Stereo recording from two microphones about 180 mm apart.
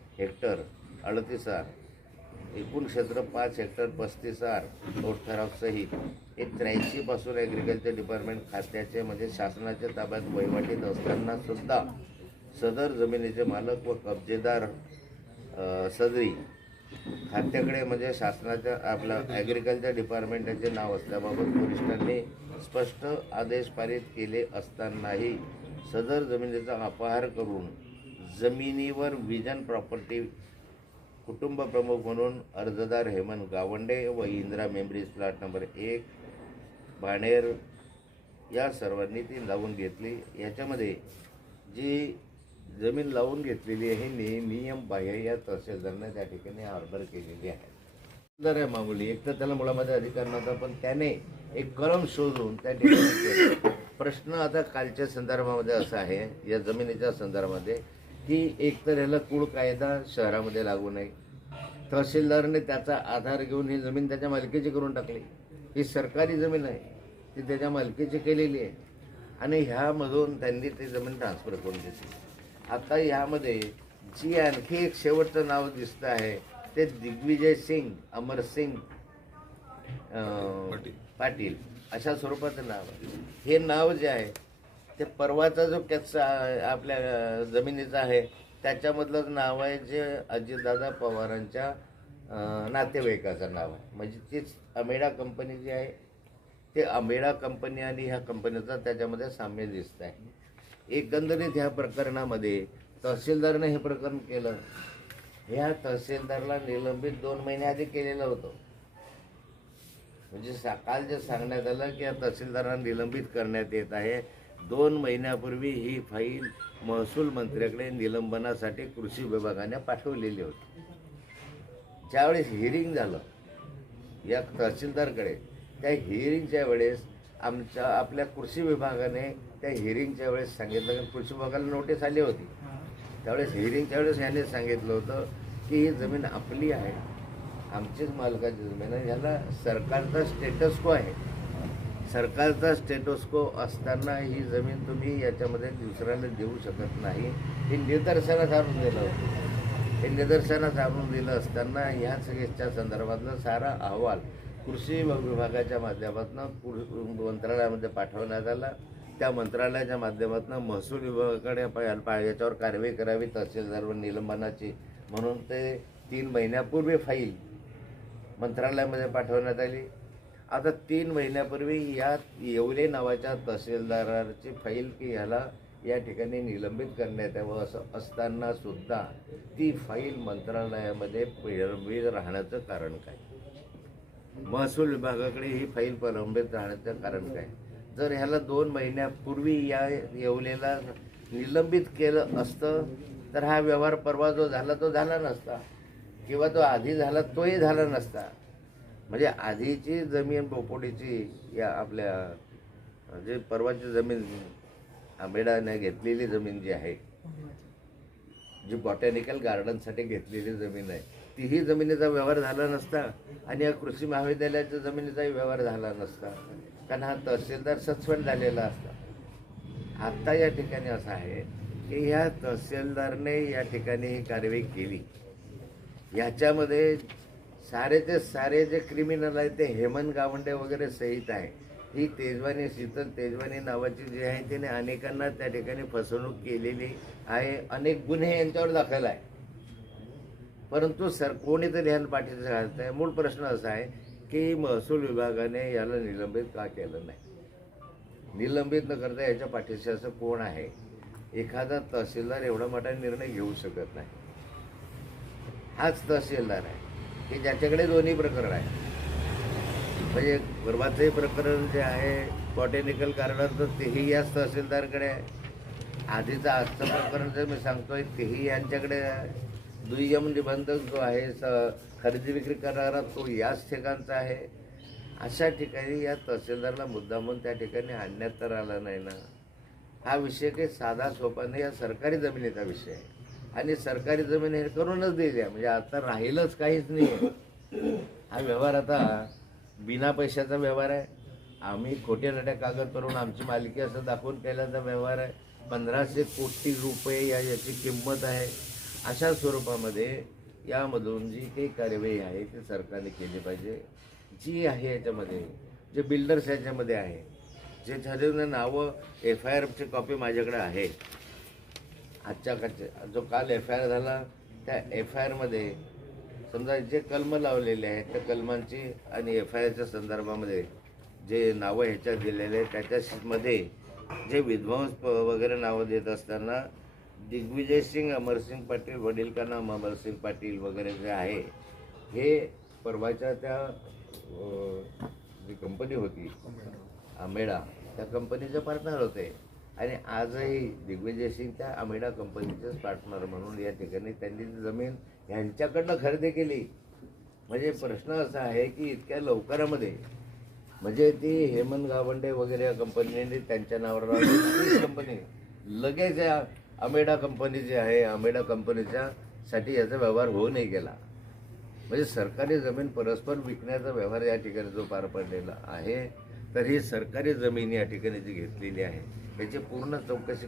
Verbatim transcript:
Hectare अडतीस R, एकूण क्षेत्र पाच हेक्टर पस्तीस आर तोड ठराव सहित हे त्र्याऐंशी पासून ॲग्रिकल्चर डिपार्टमेंट खात्याचे म्हणजे शासनाच्या ताब्यात वहिवाटीत असताना सुद्धा सदर जमिनीचे मालक व कब्जेदार सदरी खात्याकडे म्हणजे शासनाच्या आपल्या ॲग्रिकल्चर डिपार्टमेंटचे नाव असल्याबाबत वरिष्ठांनी स्पष्ट आदेश पारित केले असतानाही सदर जमिनीचा अपहार करून जमिनीवर विजन प्रॉपर्टी कुटुंब प्रमुख म्हणून अर्जदार हेमंत गावंडे व इंदिरा मेमरीज प्लॉट नंबर एक बाणेर या सर्वांनी ती लावून घेतली। याच्यामध्ये जी जमीन लावून घेतलेली आहे ही नियम बाह्य या तहसीलदारांना त्या ठिकाणी हार्बर केलेली आहे। जर आहे मामुली एक तर त्याला मुळामध्ये अधिकार नव्हता, पण त्याने एक कलम शोधून त्या ठिकाणी प्रश्न आता कालच्या संदर्भामध्ये असा आहे या जमिनीच्या संदर्भामध्ये की एकतर ह्याला कुळ कायदा शहरामध्ये लागू नाही, तहसीलदारने त्याचा आधार घेऊन ही जमीन त्याच्या मालकीची करून टाकली। ही सरकारी जमीन आहे, ती त्याच्या मालकीची केलेली आहे आणि ह्यामधून त्यांनी ती जमीन ट्रान्सफर करून घेतली। आता ह्यामध्ये जी आणखी एक शेवटचं नाव दिसतं आहे ते दिग्विजय सिंग अमरसिंग पाटील अशा स्वरूपाचं नाव आहे। हे नाव जे आहे ते परवाचा जो कॅचा आपल्या जमिनीचा आहे त्याच्यामधलं नाव आहे जे अजितदादा पवारांच्या नातेवाईकाचं नाव आहे। म्हणजे तीच अमेडा कंपनी जी आहे ते अमेडा कंपनी आणि ह्या कंपनीचा त्याच्यामध्ये साम्य दिसत आहे। एकंदरीत ह्या प्रकरणामध्ये तहसीलदारने हे प्रकरण केलं, ह्या तहसीलदारला निलंबित दोन महिने आधी केलेलं होतं। म्हणजे सकाळ जे सांगण्यात आलं की या तहसीलदारांना निलंबित करण्यात येत आहे, दोन महिन्यापूर्वी ही फाईल महसूल मंत्र्याकडे निलंबनासाठी कृषी विभागाने पाठवलेली होती। ज्यावेळेस हिअरिंग झालं या तहसीलदारकडे, त्या हिअरिंगच्या वेळेस आमच्या आपल्या कृषी विभागाने त्या हिअरिंगच्या वेळेस सांगितलं की कृषी विभागाला नोटीस आली होती, त्यावेळेस हिअरिंगच्या वेळेस ह्याने सांगितलं होतं की ही जमीन आपली आहे, आमचीच मालकाची जमीन आहे, ह्याला सरकारचा स्टेटस को आहे। सरकारचा स्टेटस को असताना ही जमीन तुम्ही याच्यामध्ये दुसऱ्याला देऊ शकत नाही, हे निदर्शनास आणून दिलं होतं। हे निदर्शनास आणून दिलं असताना ह्याच केसच्या संदर्भातला सारा अहवाल कृषी विभागाच्या माध्यमातून मंत्रालयामध्ये पाठवण्यात आला। त्या मंत्रालयाच्या माध्यमातून महसूल विभागाकडे याच्यावर कारवाई करावी तहसीलदारवर निलंबनाची म्हणून ते तीन महिन्यापूर्वी फाईल मंत्रालयामध्ये पाठवण्यात आली। आता तीन महिन्यापूर्वी या येवले नावाच्या तहसीलदाराची फाईल की ह्याला या ठिकाणी निलंबित करण्यात यावं असं असताना सुद्धा ती फाईल मंत्रालयामध्ये प्रलंबित राहण्याचं कारण काय? महसूल विभागाकडे ही फाईल प्रलंबित राहण्याचं कारण काय? जर ह्याला दोन महिन्यापूर्वी या येवलेला निलंबित केलं असतं तर हा व्यवहार परवा जो झाला तो झाला नसता। किंवा तो आधी झाला तोही झाला नसता. म्हणजे आधीची जमीन बोपोडीची या आपल्या जे परवाची जमीन आंबेडाने घेतलेली जमीन जी आहे, जी बॉटॅनिकल गार्डनसाठी घेतलेली जमीन आहे, तीही जमिनीचा व्यवहार झाला नसता आणि या कृषी महाविद्यालयाच्या जमिनीचाही व्यवहार झाला नसता, कारण हा तहसीलदार सस्पेंड झालेला असता. आत्ता या ठिकाणी असं आहे की ह्या तहसीलदारने या ठिकाणी ही कारवाई केली. ह्याच्यामध्ये सारेचे सारे जे क्रिमिनल आहेत ते हेमंत गावंडे वगैरे सहित आहे. ही तेजवानी शीतल तेजवानी नावाची जी आहे तिने अनेकांना त्या ठिकाणी फसवणूक केलेली आहे. अनेक गुन्हे यांच्यावर दाखल आहे. परंतु सर कोणीतरी ह्याला पाठीचं घालत आहे. मूळ प्रश्न असा आहे की महसूल विभागाने याला निलंबित का केलं नाही. निलंबित न करता याच्या पाठीशी असं कोण आहे? एखादा तहसीलदार एवढा मोठा निर्णय घेऊ शकत नाही. हाच तहसीलदार आहे की ज्याच्याकडे दोन्ही प्रकरण आहे. म्हणजे परवाचंही प्रकरण जे आहे बॉटॅनिकल गार्डनचं तेही याच तहसीलदारकडे आहे. आधीचं आजचं प्रकरण जे मी सांगतोय तेही यांच्याकडे आहे. दुय्यम निबंधक जो आहे स खरेदी विक्री करणारा तो याच ठिकाणचा आहे. अशा ठिकाणी या तहसीलदारला मुद्दामून त्या ठिकाणी आणण्यात तर आला नाही ना. हा विषय काही साधा सोपा नाही. या सरकारी जमिनीचा विषय आहे आणि सरकारी जमीन हे करूनच दिली आहे. म्हणजे आता राहिलंच काहीच नाही आहे. हा व्यवहार आता बिना पैशाचा व्यवहार आहे. आम्ही खोट्या नाट्या कागद करून आमची मालकी असं दाखवून केल्याचा व्यवहार आहे. पंधराशे कोटी रुपये या याची किंमत आहे. अशा स्वरूपामध्ये यामधून जी काही कार्यवाही आहे ती सरकारने केली पाहिजे. जी आहे याच्यामध्ये जे बिल्डर्स याच्यामध्ये आहे, जे ठरवून नावं एफ आय आरची कॉपी माझ्याकडे आहे. आजच्या जो काल एफ आय आर झाला त्या एफ आय आरमध्ये समजा जे कलम लावलेले आहेत त्या कलमांची आणि एफ आय आरच्या संदर्भामध्ये जे नावं ह्याच्यात दिलेले आहेत त्याच्यामध्ये जे विध्वंस वगैरे नावं देत असताना दिग्विजय सिंग अमरसिंग पाटील, वडील का नाम अमरसिंग पाटील वगैरे जे आहे हे परवाच्या त्या जी कंपनी होती आंबेडा त्या कंपनीचे पार्टनर होते आणि आजही दिग्विजय सिंग त्या आंबेडा कंपनीचेच पार्टनर म्हणून या ठिकाणी त्यांनी जमीन ह्यांच्याकडनं खरेदी केली. म्हणजे प्रश्न असा आहे की इतक्या लवकरामध्ये म्हणजे ती हेमंत गावंडे वगैरे या कंपनीने त्यांच्या नावावर कंपनी लगेच या आंबेडा कंपनी जी आहे आंबेडा कंपनीच्या साठी याचा व्यवहार होऊ नाही गेला. म्हणजे सरकारी जमीन परस्पर विकण्याचा व्यवहार या ठिकाणी जो पार पडलेला आहे तर ही सरकारी जमीन या ठिकाणी जी घेतलेली आहे याची पूर्ण चौकशी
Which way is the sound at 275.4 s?
15° left (ahead or behind).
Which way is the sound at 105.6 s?
20° left (ahead or behind).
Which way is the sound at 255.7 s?
20° left (ahead or behind).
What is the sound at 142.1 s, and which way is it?
Speech, 15° left (ahead or behind).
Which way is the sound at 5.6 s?
15° left (ahead or behind).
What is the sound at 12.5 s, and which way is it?
Speech, 20° left (ahead or behind).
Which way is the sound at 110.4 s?
20° left (ahead or behind).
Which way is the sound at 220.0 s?
20° left (ahead or behind).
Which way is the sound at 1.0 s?
15° left (ahead or behind).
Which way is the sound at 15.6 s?
15° left (ahead or behind).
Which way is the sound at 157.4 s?
20° left (ahead or behind).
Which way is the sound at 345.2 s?
10° left (ahead or behind).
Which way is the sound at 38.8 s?
15° left (ahead or behind).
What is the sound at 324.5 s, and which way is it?
A man's voice, 15° left (ahead or behind).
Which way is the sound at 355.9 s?
30° left (ahead or behind).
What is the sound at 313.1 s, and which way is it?
A man's voice, 25° left (ahead or behind).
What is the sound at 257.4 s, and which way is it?
Speech, 20° left (ahead or behind).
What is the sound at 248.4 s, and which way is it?
Speech, 20° left (ahead or behind).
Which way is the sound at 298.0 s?
15° left (ahead or behind).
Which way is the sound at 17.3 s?
15° left (ahead or behind).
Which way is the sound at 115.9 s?
10° left (ahead or behind).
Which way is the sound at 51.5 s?
25° left (ahead or behind).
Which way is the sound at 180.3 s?
20° left (ahead or behind).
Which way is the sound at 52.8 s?
50° right (ahead or behind).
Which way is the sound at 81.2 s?
15° left (ahead or behind).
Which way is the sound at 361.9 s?
20° left (ahead or behind).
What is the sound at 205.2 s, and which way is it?
A man's voice, 15° left (ahead or behind).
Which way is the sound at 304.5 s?
25° left (ahead or behind).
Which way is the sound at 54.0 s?
20° left (ahead or behind).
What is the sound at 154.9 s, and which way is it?
A man's voice, 20° left (ahead or behind).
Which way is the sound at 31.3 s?
15° left (ahead or behind).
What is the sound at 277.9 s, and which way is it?
A man's voice, 15° left (ahead or behind).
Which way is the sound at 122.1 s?
20° left (ahead or behind).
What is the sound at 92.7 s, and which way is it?
A man's voice, 20° left (ahead or behind).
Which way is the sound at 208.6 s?
15° left (ahead or behind).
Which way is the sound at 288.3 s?
25° left (ahead or behind).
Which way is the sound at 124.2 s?
20° left (ahead or behind).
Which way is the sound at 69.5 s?
20° left (ahead or behind).